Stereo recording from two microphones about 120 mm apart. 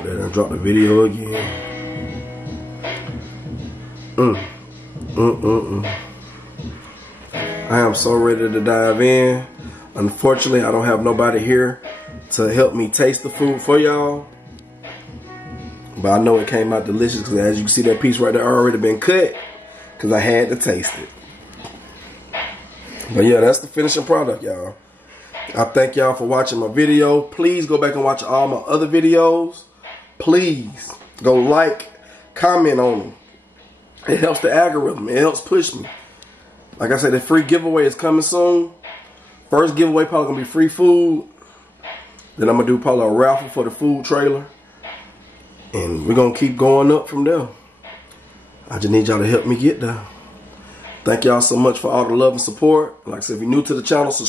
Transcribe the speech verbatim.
Then I dropped the video again. Mm. Mm mm mm. I am so ready to dive in. Unfortunately, I don't have nobody here to help me taste the food for y'all. But I know it came out delicious because as you can see, that piece right there already been cut because I had to taste it. But yeah, that's the finishing product, y'all. I thank y'all for watching my video. Please go back and watch all my other videos. Please go like, comment on them. It helps the algorithm. It helps push me. Like I said, the free giveaway is coming soon. First giveaway probably gonna be free food. Then I'm gonna do probably a raffle for the food trailer. And we're gonna keep going up from there. I just need y'all to help me get there. Thank y'all so much for all the love and support. Like I said, if you're new to the channel, subscribe.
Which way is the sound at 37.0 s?
15° left (ahead or behind).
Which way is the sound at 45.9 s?
15° left (ahead or behind).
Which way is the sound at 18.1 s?
15° left (ahead or behind).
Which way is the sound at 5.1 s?
15° left (ahead or behind).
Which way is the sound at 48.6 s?
15° left (ahead or behind).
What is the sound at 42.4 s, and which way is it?
Speech, 15° left (ahead or behind).